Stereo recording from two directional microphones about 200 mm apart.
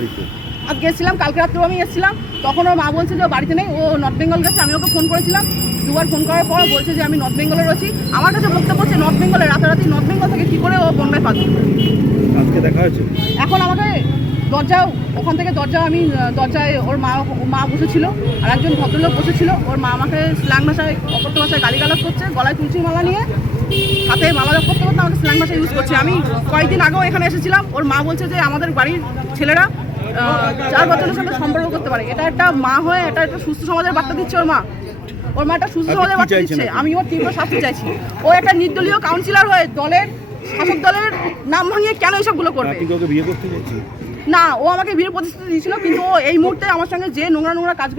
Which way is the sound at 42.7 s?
65° right (ahead or behind).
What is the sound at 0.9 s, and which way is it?
Speech, 5° right (ahead or behind).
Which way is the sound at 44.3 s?
5° right (ahead or behind).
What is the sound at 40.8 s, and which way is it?
Speech, 5° right (ahead or behind).